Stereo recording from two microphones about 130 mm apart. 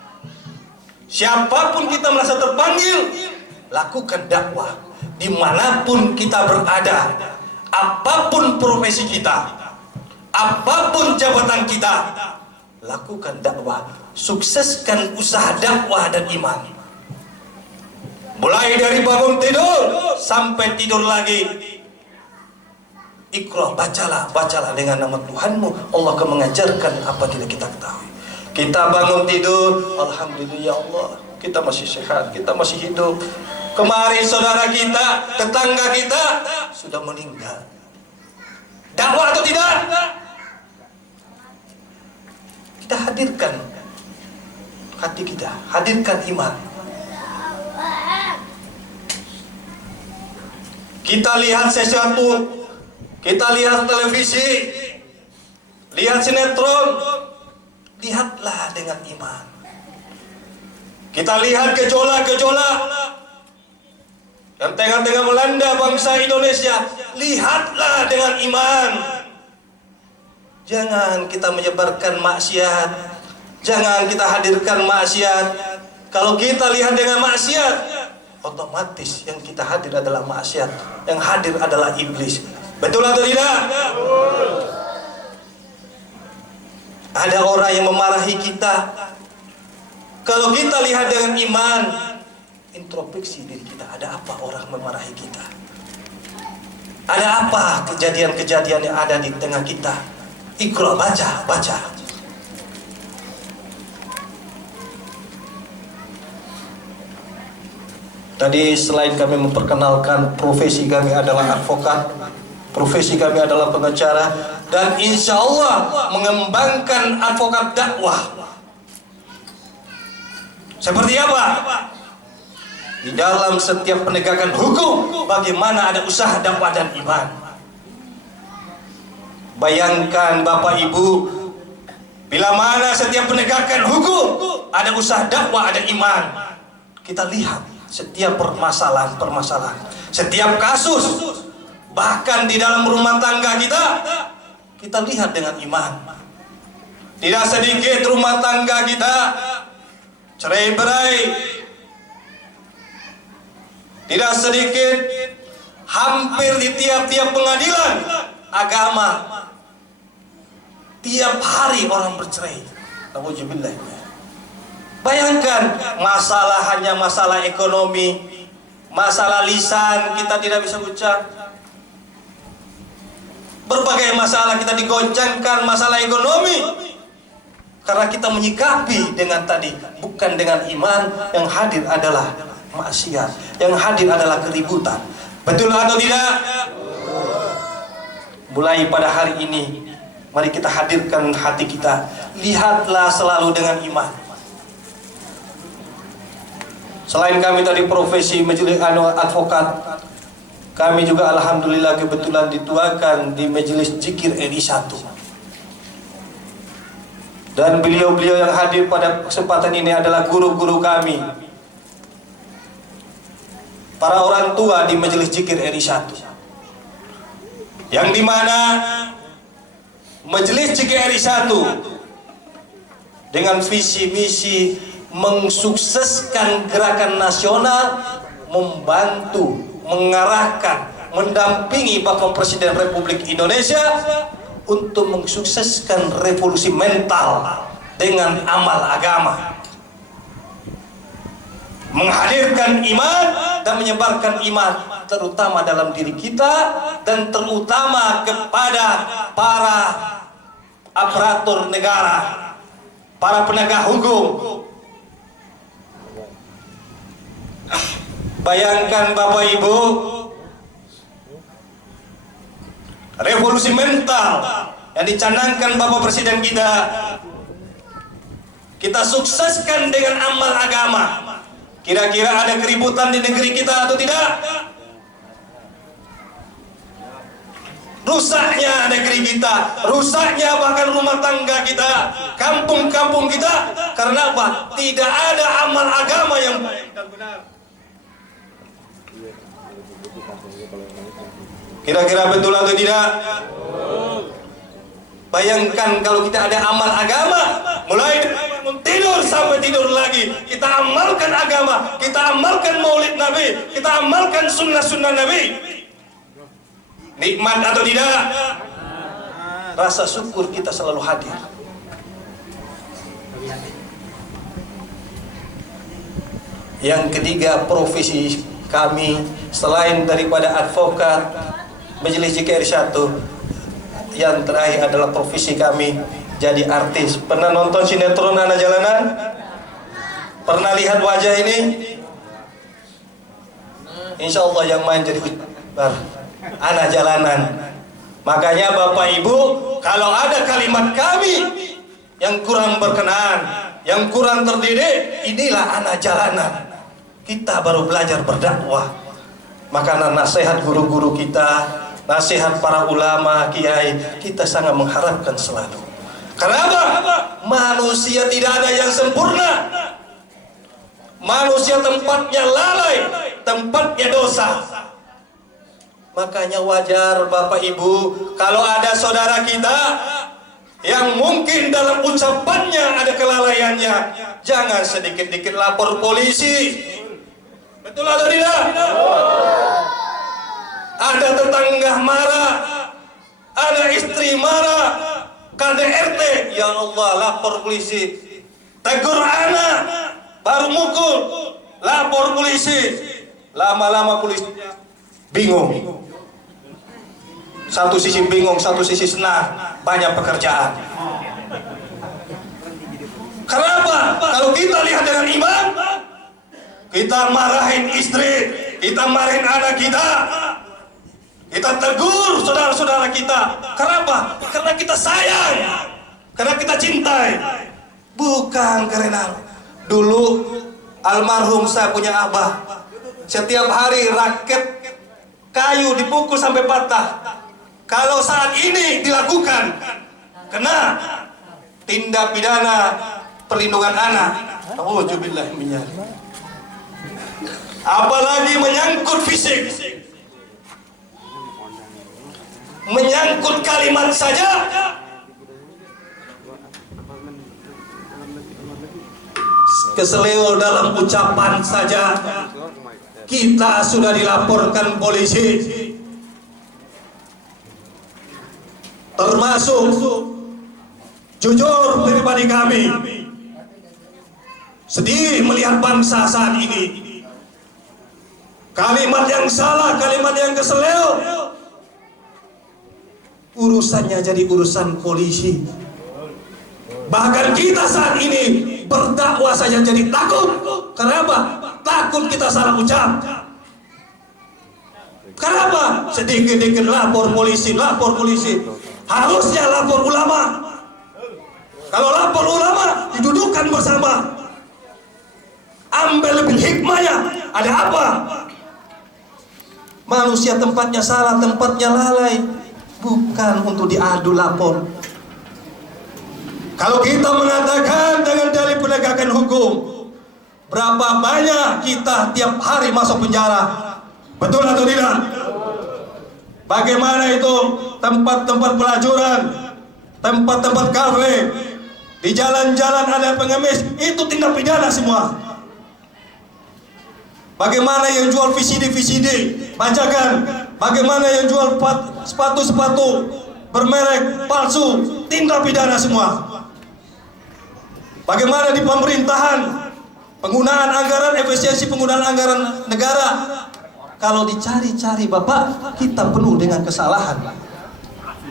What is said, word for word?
Siapapun kita merasa terpanggil, lakukan dakwah dimanapun kita berada, apapun profesi kita, apapun jabatan kita, lakukan dakwah, sukseskan usaha dakwah dan iman. Mulai dari bangun tidur sampai tidur lagi, Iqra, bacalah, bacalah dengan nama Tuhanmu. Allah akan mengajarkan apa tidak kita ketahui. Kita bangun tidur, alhamdulillah ya Allah, kita masih sehat, kita masih hidup. Kemarin saudara kita, tetangga kita sudah meninggal. Dakwah atau tidak? Kita hadirkan hati kita, hadirkan iman. Kita lihat sesuatu, kita lihat televisi, lihat sinetron, lihatlah dengan iman. Kita lihat gejolak-gejolak yang tengah-tengah melanda bangsa Indonesia, lihatlah dengan iman. Jangan kita menyebarkan maksiat, jangan kita hadirkan maksiat. Kalau kita lihat dengan maksiat, otomatis yang kita hadir adalah maksiat, yang hadir adalah iblis. Betul atau tidak? Betul. Ada orang yang memarahi kita. Kalau kita lihat dengan iman, introspeksi diri kita, ada apa orang memarahi kita? Ada apa kejadian-kejadian yang ada di tengah kita? Iqra, baca, baca. Tadi selain kami memperkenalkan profesi kami adalah advokat, profesi kami adalah pengacara, dan insya Allah mengembangkan advokat dakwah. Seperti apa? Di dalam setiap penegakan hukum, bagaimana ada usaha dakwah dan iman. Bayangkan Bapak Ibu, bila mana setiap penegakan hukum ada usaha dakwah, ada iman. Kita lihat setiap permasalahan-permasalahan, setiap kasus, bahkan di dalam rumah tangga kita, kita lihat dengan iman. Tidak sedikit rumah tangga kita cerai-berai, tidak sedikit, hampir di tiap-tiap pengadilan agama, tiap hari orang bercerai. Nauzubillah. Bayangkan, masalah hanya masalah ekonomi, masalah lisan kita tidak bisa ucap, berbagai masalah kita digoncangkan, masalah ekonomi, karena kita menyikapi dengan tadi, bukan dengan iman. Yang hadir adalah maksiat, yang hadir adalah keributan. Betul atau tidak? Mulai pada hari ini, mari kita hadirkan hati kita, lihatlah selalu dengan iman. Selain kami tadi profesi majelis advokat, kami juga alhamdulillah kebetulan dituakan di majelis zikir R I satu. Dan beliau-beliau yang hadir pada kesempatan ini adalah guru-guru kami, para orang tua di majelis zikir R I satu, yang dimana majelis zikir R I satu dengan visi misi mensukseskan gerakan nasional, membantu, mengarahkan, mendampingi Bapak Presiden Republik Indonesia untuk mensukseskan revolusi mental dengan amal agama, menghadirkan iman dan menyebarkan iman, terutama dalam diri kita dan terutama kepada para aparatur negara, para penegak hukum. Bayangkan Bapak Ibu, revolusi mental yang dicanangkan Bapak Presiden kita, kita sukseskan dengan amal agama. Kira-kira ada keributan di negeri kita atau tidak? Rusaknya negeri kita, rusaknya bahkan rumah tangga kita, kampung-kampung kita, karena apa? Tidak ada amal agama yang Kira-kira betul atau tidak? Bayangkan kalau kita ada amal agama, mulai bangun tidur sampai tidur lagi, kita amalkan agama, kita amalkan maulid Nabi, kita amalkan sunnah-sunnah Nabi. Nikmat atau tidak? Rasa syukur kita selalu hadir. Yang ketiga, profesi kami selain daripada advokat Majelis J K R I satu, yang terakhir adalah profesi kami jadi artis. Pernah nonton sinetron Anak Jalanan? Pernah lihat wajah ini? Insya Allah yang main jadi anak jalanan. Makanya Bapak Ibu, kalau ada kalimat kami yang kurang berkenan, yang kurang terdidik, inilah anak jalanan. Kita baru belajar berdakwah. Maka nasihat guru-guru kita, nasihat para ulama, kiai, kita sangat mengharapkan selalu. Kenapa? Manusia tidak ada yang sempurna. Manusia tempatnya lalai, tempatnya dosa. Makanya wajar Bapak Ibu, kalau ada saudara kita yang mungkin dalam ucapannya ada kelalaiannya, jangan sedikit-dikit lapor polisi. Betul atau tidak? Ada tetangga marah, ada istri marah, K D R T, ya Allah, lapor polisi. Tegur anak, baru mukul, lapor polisi. Lama-lama polisi bingung. Satu sisi bingung, satu sisi senang, banyak pekerjaan. Kenapa? Kalau kita lihat dengan iman, kita marahin istri, kita marahin anak kita, kita tegur saudara-saudara kita. Kenapa? Karena kita sayang, karena kita cintai. Bukan karena dulu almarhum saya punya abah, setiap hari raket kayu dipukul sampai patah. Kalau saat ini dilakukan, kena tindak pidana perlindungan anak. Alhamdulillah minyak. Apalagi menyangkut fisik, menyangkut kalimat saja. Keseleo dalam ucapan saja kita sudah dilaporkan polisi. Termasuk jujur pribadi kami sedih melihat bangsa saat ini. Kalimat yang salah, kalimat yang keseleo, urusannya jadi urusan polisi. Bahkan kita saat ini berdakwah saja jadi takut. Kenapa? Takut kita salah ucap. Kenapa? Sedikit-sedikit lapor polisi, lapor polisi. Harusnya lapor ulama. Kalau lapor ulama, didudukkan bersama. Ambil lebih hikmahnya. Ada apa? Manusia tempatnya salah, tempatnya lalai, bukan untuk diadu lapor. Kalau kita mengatakan dengan dalil penegakan hukum, berapa banyak kita tiap hari masuk penjara? Betul atau tidak? Bagaimana itu tempat-tempat pelacuran, tempat-tempat kafe, di jalan-jalan ada pengemis, itu tindak pidana semua. Bagaimana yang jual V C D V C D, bacakan. Bagaimana yang jual sepatu-sepatu bermerek palsu, tindak pidana semua. Bagaimana di pemerintahan, penggunaan anggaran, efisiensi penggunaan anggaran negara. Kalau dicari-cari Bapak, kita penuh dengan kesalahan.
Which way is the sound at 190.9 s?
10° right (ahead or behind).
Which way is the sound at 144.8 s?
5° right (ahead or behind).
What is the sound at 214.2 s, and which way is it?
A man's voice, 5° right (ahead or behind).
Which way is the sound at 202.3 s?
10° right (ahead or behind).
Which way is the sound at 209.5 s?
30° right (ahead or behind).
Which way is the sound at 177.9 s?
5° right (ahead or behind).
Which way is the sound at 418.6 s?
25° right (ahead or behind).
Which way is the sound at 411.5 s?
5° right (ahead or behind).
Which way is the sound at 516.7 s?
Centre (ahead or behind).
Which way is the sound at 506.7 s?
Centre (ahead or behind).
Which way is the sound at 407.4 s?
5° right (ahead or behind).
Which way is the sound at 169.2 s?
5° right (ahead or behind).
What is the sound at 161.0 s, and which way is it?
A man's voice, 5° right (ahead or behind).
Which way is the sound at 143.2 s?
5° right (ahead or behind).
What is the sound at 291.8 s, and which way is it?
A man's voice, 5° right (ahead or behind).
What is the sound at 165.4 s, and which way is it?
A man's voice, 5° right (ahead or behind).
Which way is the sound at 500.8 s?
Centre (ahead or behind).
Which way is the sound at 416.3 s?
5° right (ahead or behind).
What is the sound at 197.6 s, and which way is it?
A man's voice, 5° right (ahead or behind).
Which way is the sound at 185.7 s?
5° right (ahead or behind).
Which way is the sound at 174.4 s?
5° right (ahead or behind).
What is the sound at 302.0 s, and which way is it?
A man's voice, 10° right (ahead or behind).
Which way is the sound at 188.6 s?
5° right (ahead or behind).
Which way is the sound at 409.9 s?
30° right (ahead or behind).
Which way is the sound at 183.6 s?
5° right (ahead or behind).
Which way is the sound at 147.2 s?
5° right (ahead or behind).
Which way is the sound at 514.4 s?
Centre (ahead or behind).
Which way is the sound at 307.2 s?
5° right (ahead or behind).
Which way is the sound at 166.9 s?
5° right (ahead or behind).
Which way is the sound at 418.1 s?
Centre (ahead or behind).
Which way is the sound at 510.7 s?
Centre (ahead or behind).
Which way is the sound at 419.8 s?
5° right (ahead or behind).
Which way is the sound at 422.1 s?
25° right (ahead or behind).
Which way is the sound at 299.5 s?
10° right (ahead or behind).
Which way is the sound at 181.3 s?
5° right (ahead or behind).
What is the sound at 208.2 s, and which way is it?
A man's voice, 10° right (ahead or behind).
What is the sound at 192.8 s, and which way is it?
A man's voice, 5° right (ahead or behind).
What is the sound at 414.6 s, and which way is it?
A man's voice, 5° right (ahead or behind).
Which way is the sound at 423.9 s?
25° right (ahead or behind).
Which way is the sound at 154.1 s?
5° right (ahead or behind).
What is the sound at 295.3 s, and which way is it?
A man's voice, 10° right (ahead or behind).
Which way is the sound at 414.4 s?
25° right (ahead or behind).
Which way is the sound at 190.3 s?
5° right (ahead or behind).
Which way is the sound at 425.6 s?
25° right (ahead or behind).